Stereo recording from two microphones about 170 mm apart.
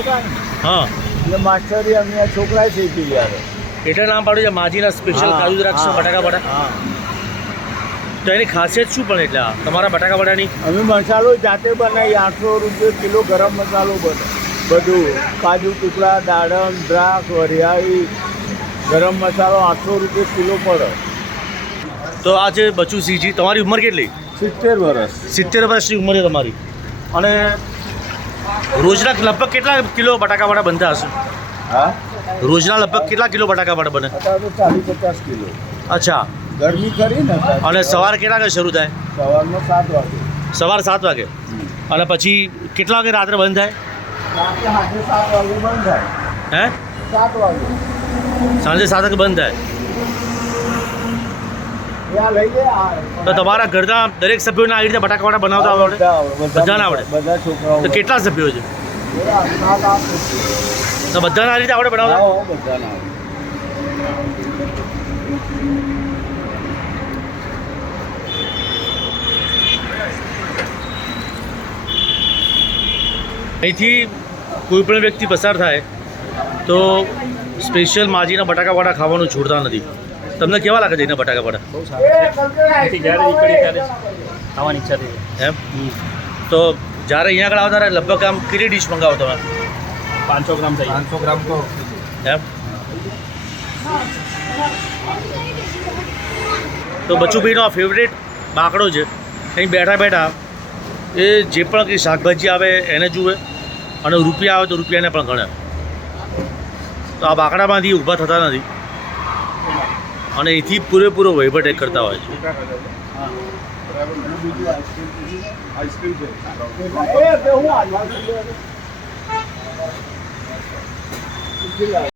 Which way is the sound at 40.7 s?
40° right (ahead or behind).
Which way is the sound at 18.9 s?
30° right (ahead or behind).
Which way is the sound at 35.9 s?
25° right (ahead or behind).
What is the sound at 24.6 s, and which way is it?
Speech, 25° right (ahead or behind).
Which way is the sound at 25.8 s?
40° right (ahead or behind).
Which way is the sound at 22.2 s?
Centre (ahead or behind).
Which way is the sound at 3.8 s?
15° left (ahead or behind).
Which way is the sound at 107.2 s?
Centre (ahead or behind).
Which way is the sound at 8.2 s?
10° left (ahead or behind).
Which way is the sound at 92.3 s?
Centre (ahead or behind).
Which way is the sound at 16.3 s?
30° right (ahead or behind).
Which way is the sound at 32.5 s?
25° right (ahead or behind).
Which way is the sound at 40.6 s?
35° right (ahead or behind).